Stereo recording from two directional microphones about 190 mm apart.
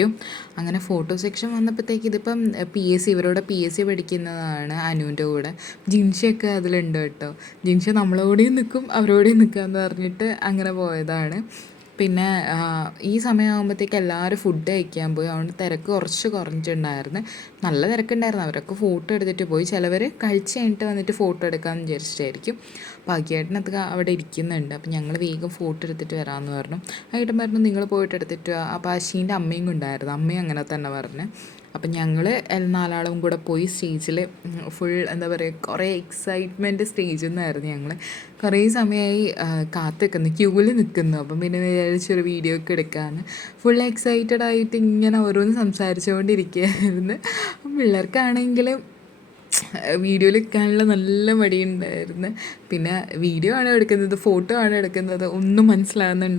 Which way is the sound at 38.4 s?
15° left (ahead or behind).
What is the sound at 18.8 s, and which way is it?
A woman's voice, 20° left (ahead or behind).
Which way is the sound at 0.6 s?
20° left (ahead or behind).